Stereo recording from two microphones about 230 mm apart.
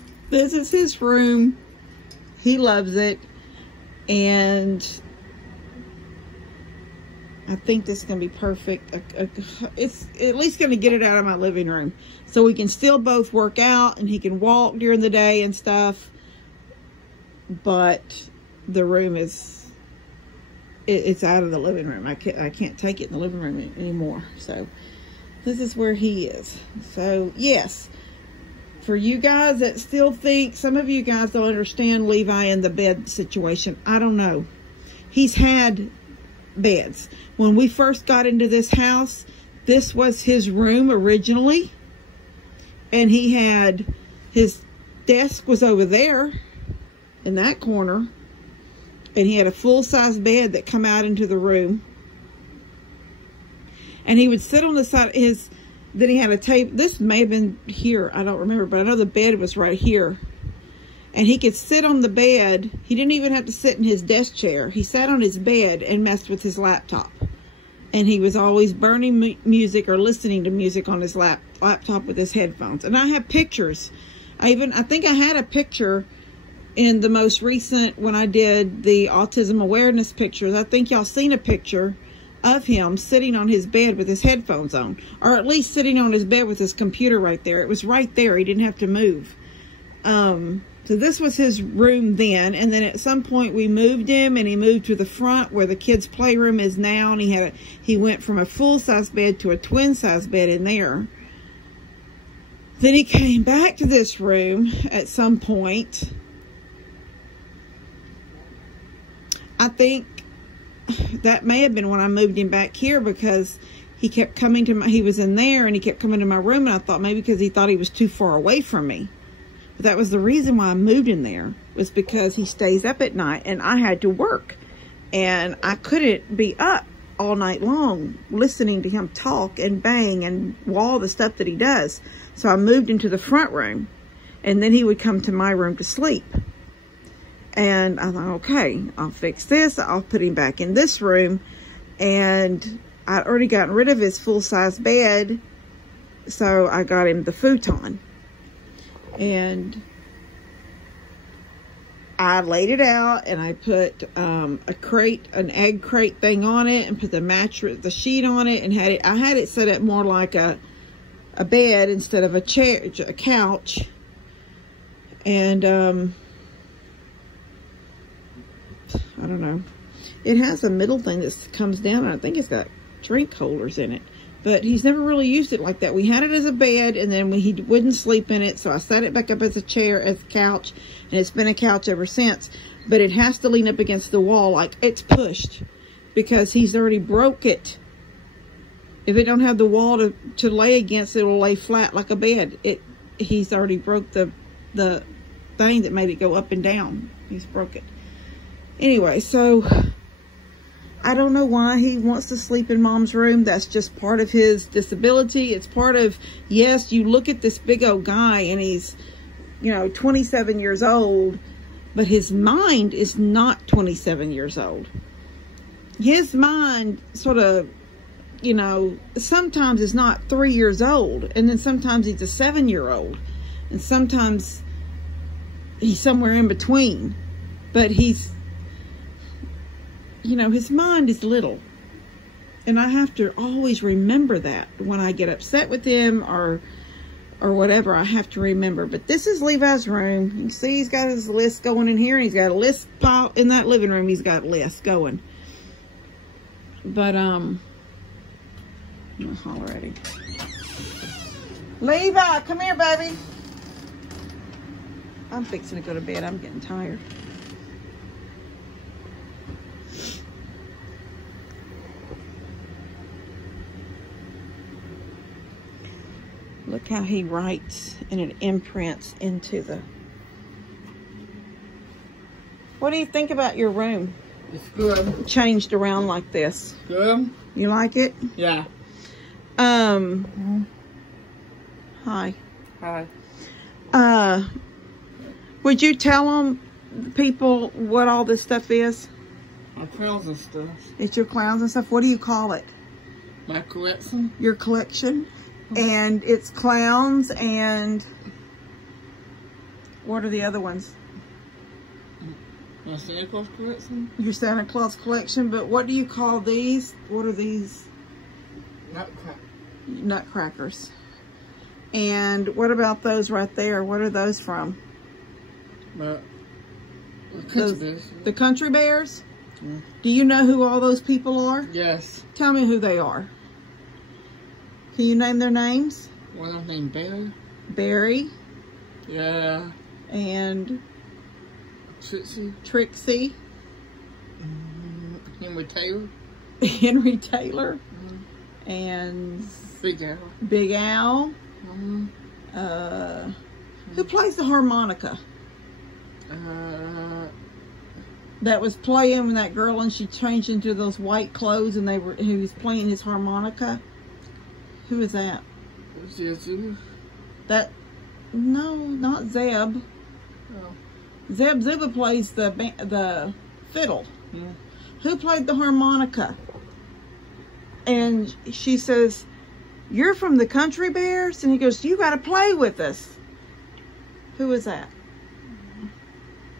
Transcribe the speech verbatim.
This is his room. He loves it. And I think this is going to be perfect. It's at least going to get it out of my living room. So we can still both work out and he can walk during the day and stuff. But the room is, it, it's out of the living room. I can't, I can't take it in the living room anymore. So this is where he is. So yes, for you guys that still think, some of you guys don't understand Levi in the bed situation. I don't know. He's had beds. When we first got into this house, this was his room originally. And he had, his desk was over there in that corner. And he had a full-size bed that come out into the room. And he would sit on the side of his, then he had a table. This may have been here, I don't remember, but I know the bed was right here. And he could sit on the bed. He didn't even have to sit in his desk chair. He sat on his bed and messed with his laptop. And he was always burning mu music or listening to music on his lap laptop with his headphones. And I have pictures. I even, I think I had a picture in the most recent, when I did the autism awareness pictures. I think y'all seen a picture of him sitting on his bed with his headphones on. Or at least sitting on his bed with his computer right there. It was right there. He didn't have to move. Um... So this was his room then, and then at some point we moved him, and he moved to the front where the kids' playroom is now, and he had a, he went from a full-size bed to a twin-size bed in there. Then he came back to this room at some point. I think that may have been when I moved him back here, because he kept coming to my, he was in there, and he kept coming to my room, and I thought maybe because he thought he was too far away from me. That was the reason why I moved in there, was because he stays up at night and I had to work, and I couldn't be up all night long listening to him talk and bang and all the stuff that he does. So I moved into the front room, and then he would come to my room to sleep. And I thought, okay, I'll fix this. I'll put him back in this room. And I'd already gotten rid of his full-size bed, so I got him the futon. And I laid it out, and I put um, a crate, an egg crate thing on it, and put the mattress, the sheet on it, and had it. I had it set up more like a a bed instead of a chair, a couch. And um, I don't know. It has a middle thing that comes down, and I think it's got drink holders in it. But he's never really used it like that. We had it as a bed, and then he wouldn't sleep in it, so I set it back up as a chair, as a couch, and it's been a couch ever since. But it has to lean up against the wall like it's pushed, because he's already broke it. If it don't have the wall to, to lay against, it will lay flat like a bed. It He's already broke the, the thing that made it go up and down. He's broke it. Anyway, so I don't know why he wants to sleep in mom's room. That's just part of his disability. It's part of, yes, you look at this big old guy and he's, you know, twenty-seven years old, but his mind is not twenty-seven years old. His mind sort of, you know, sometimes is not three years old, and then sometimes he's a seven-year-old, and sometimes he's somewhere in between. But he's, you know, his mind is little. And I have to always remember that when I get upset with him or or whatever. I have to remember. But this is Levi's room. You can see he's got his list going in here. And he's got a list pile in that living room. He's got lists going. But, um, I'm going to holler at him. Levi, come here, baby. I'm fixing to go to bed. I'm getting tired. Look how he writes and it imprints into the... What do you think about your room? It's good. Changed around like this. Good. You like it? Yeah. Um. Mm-hmm. Hi. Hi. Uh, would you tell them, people, what all this stuff is? My clowns and stuff. It's your clowns and stuff? What do you call it? My collection. Your collection? And it's clowns and what are the other ones? My Santa Claus collection. Your Santa Claus collection, but what do you call these? What are these? Nutcrackers. Nutcrackers. And what about those right there? What are those from? Uh, the country those, bears. The country bears? Yeah. Do you know who all those people are? Yes. Tell me who they are. Can you name their names? One of them named Barry. Barry. Yeah. And Trixie. Trixie. Mm, Henry Taylor. Henry Taylor. Mm. And Big Al. Big Al. Mm. Uh, mm. Who plays the harmonica? Uh, that was playing with that girl, and she changed into those white clothes, and they were he was playing his harmonica. Who is that? Zeb. That, no, not Zeb. Oh. Zeb Zeba plays the the fiddle. Yeah. Who played the harmonica? And she says, "You're from the Country Bears?" And he goes, "You got to play with us." Who is that?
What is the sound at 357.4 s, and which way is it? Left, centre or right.
Speech, left.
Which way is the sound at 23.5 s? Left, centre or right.
Centre.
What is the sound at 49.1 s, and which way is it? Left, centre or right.
A woman's voice, left.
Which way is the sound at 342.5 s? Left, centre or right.
Centre.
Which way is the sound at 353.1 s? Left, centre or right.
Left.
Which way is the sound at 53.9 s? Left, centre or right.
Left.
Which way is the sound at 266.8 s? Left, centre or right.
Centre.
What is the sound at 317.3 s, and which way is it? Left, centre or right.
Speech, right.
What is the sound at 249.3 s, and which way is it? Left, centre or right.
Speech, centre.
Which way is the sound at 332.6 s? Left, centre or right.
Left.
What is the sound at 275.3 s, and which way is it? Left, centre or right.
A woman's voice, centre.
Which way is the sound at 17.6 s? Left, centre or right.
Centre.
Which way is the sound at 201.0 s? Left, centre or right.
Centre.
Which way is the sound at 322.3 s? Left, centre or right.
Left.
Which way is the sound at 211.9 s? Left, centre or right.
Left.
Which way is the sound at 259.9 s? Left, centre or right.
Left.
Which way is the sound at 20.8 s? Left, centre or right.
Left.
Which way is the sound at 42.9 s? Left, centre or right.
Left.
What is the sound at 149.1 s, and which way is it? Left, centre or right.
Speech, centre.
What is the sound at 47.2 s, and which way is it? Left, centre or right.
A woman's voice, left.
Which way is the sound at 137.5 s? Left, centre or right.
Centre.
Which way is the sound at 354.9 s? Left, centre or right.
Left.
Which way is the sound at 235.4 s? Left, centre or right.
Left.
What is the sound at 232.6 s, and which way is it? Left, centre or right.
Speech, left.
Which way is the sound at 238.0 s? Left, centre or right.
Left.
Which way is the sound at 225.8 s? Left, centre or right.
Left.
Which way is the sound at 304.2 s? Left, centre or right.
Centre.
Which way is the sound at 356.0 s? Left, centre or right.
Right.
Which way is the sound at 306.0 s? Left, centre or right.
Left.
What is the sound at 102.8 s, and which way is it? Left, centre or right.
Speech, left.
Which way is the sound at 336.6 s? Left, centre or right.
Left.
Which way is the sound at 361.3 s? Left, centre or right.
Left.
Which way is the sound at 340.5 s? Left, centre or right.
Left.